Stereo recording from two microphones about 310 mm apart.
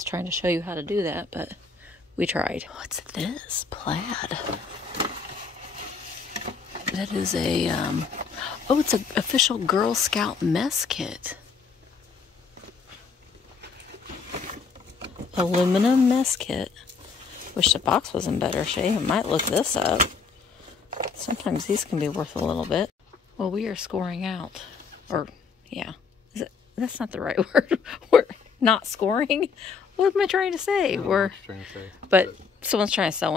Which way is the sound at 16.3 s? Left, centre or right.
Centre.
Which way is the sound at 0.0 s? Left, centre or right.
Centre.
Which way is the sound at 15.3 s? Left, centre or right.
Centre.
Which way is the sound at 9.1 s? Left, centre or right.
Centre.